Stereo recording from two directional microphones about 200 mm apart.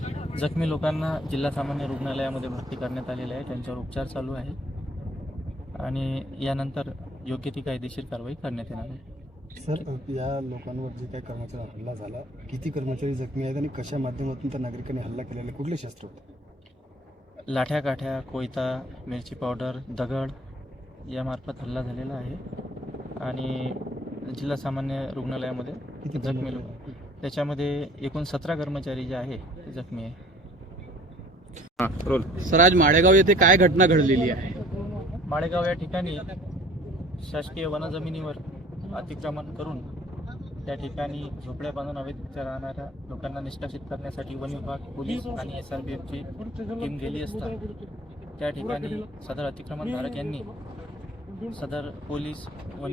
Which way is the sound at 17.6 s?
Centre (ahead or behind).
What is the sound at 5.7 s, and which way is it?
Speech, centre (ahead or behind).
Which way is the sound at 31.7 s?
5° left (ahead or behind).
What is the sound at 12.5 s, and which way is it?
Speech, 35° right (ahead or behind).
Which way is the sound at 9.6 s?
30° right (ahead or behind).